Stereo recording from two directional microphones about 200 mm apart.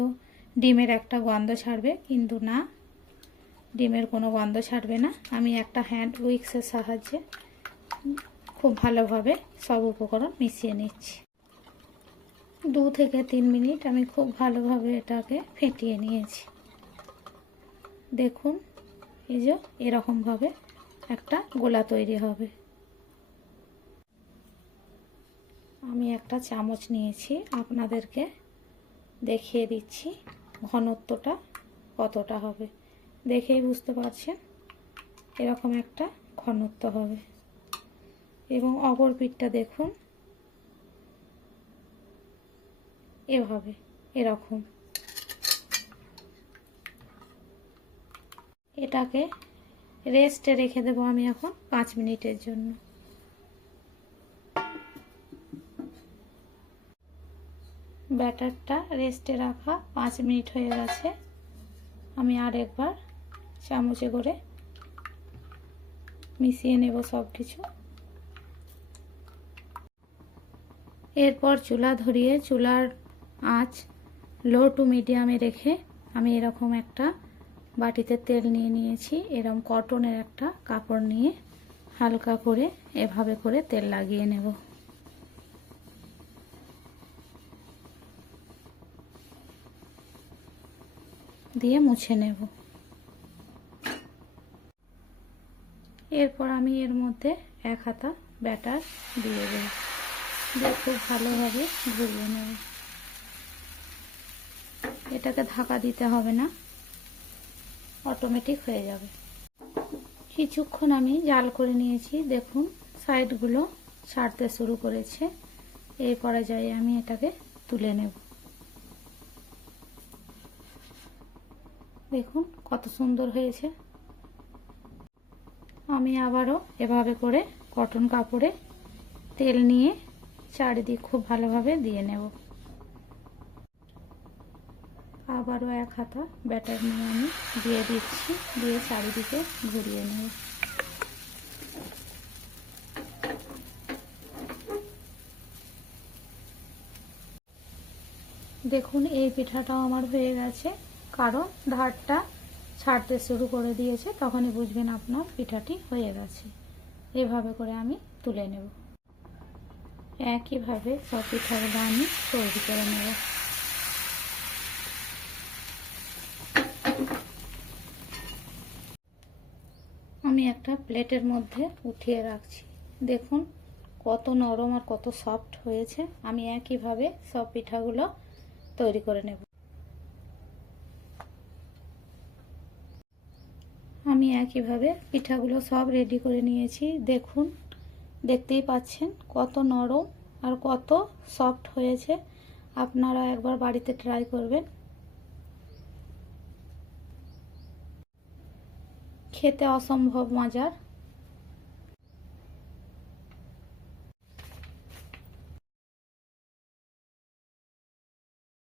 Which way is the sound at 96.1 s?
50° left (ahead or behind).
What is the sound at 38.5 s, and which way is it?
Speech, 50° left (ahead or behind).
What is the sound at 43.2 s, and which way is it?
A woman's voice, 40° left (ahead or behind).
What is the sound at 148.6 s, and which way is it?
A woman's voice, 25° left (ahead or behind).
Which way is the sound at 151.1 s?
20° left (ahead or behind).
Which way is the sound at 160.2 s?
30° left (ahead or behind).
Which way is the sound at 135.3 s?
40° left (ahead or behind).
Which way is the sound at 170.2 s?
40° left (ahead or behind).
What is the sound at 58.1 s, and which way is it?
A woman's voice, 30° left (ahead or behind).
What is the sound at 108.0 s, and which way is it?
Speech, 40° left (ahead or behind).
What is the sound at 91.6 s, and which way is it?
A woman's voice, 45° left (ahead or behind).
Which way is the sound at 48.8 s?
35° left (ahead or behind).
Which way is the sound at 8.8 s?
45° left (ahead or behind).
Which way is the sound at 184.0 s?
35° left (ahead or behind).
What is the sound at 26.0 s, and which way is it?
Speech, 35° left (ahead or behind).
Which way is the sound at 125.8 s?
35° left (ahead or behind).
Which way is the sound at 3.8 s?
45° left (ahead or behind).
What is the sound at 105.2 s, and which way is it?
Speech, 40° left (ahead or behind).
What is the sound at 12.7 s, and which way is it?
Speech, 40° left (ahead or behind).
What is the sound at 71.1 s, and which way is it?
A woman's voice, 40° left (ahead or behind).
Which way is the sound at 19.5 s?
60° left (ahead or behind).